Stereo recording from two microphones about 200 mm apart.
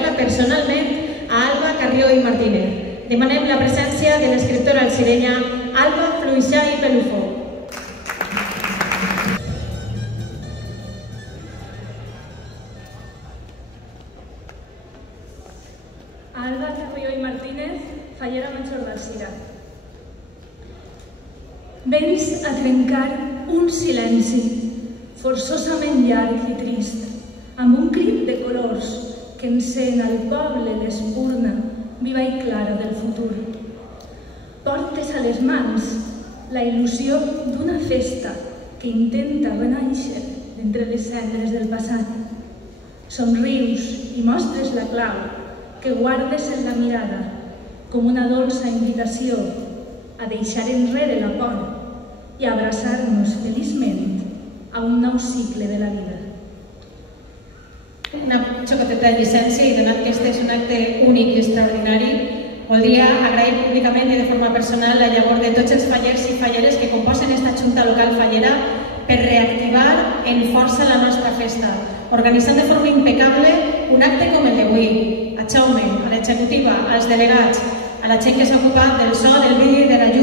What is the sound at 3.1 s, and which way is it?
A woman's voice, 60° right (ahead or behind).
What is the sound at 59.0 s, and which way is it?
A woman's voice, 50° right (ahead or behind).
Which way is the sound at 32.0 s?
60° right (ahead or behind).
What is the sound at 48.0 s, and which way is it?
A woman's voice, 60° right (ahead or behind).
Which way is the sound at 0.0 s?
60° right (ahead or behind).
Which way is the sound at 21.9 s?
60° right (ahead or behind).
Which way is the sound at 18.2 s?
60° right (ahead or behind).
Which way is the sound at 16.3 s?
60° right (ahead or behind).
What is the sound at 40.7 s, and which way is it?
A woman's voice, 60° right (ahead or behind).